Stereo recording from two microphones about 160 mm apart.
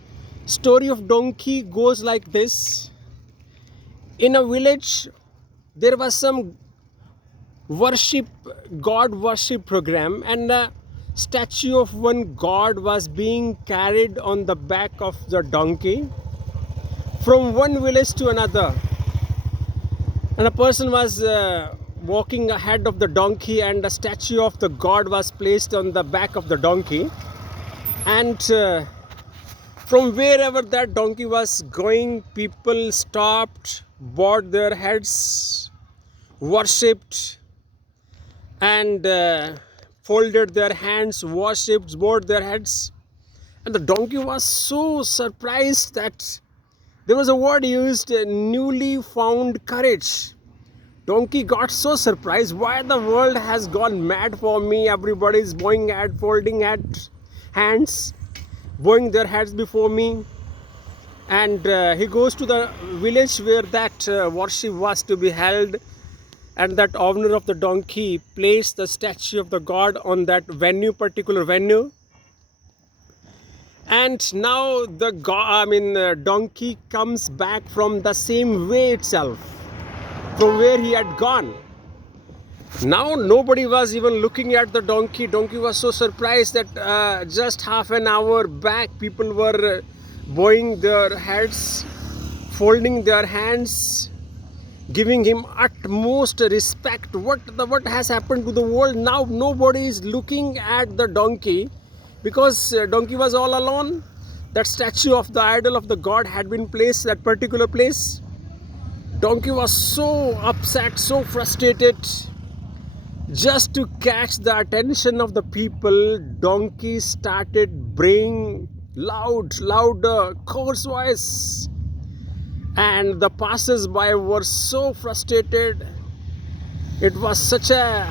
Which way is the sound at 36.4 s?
25° left (ahead or behind).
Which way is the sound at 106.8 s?
25° left (ahead or behind).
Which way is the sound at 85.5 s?
25° left (ahead or behind).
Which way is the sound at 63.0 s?
25° left (ahead or behind).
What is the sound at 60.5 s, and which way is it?
Vehicle, 30° right (ahead or behind).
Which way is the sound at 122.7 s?
25° left (ahead or behind).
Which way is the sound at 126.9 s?
25° left (ahead or behind).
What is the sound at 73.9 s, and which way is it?
Speech, 30° left (ahead or behind).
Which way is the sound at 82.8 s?
25° left (ahead or behind).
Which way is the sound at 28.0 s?
25° left (ahead or behind).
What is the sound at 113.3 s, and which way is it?
Speech, 30° left (ahead or behind).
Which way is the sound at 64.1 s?
25° left (ahead or behind).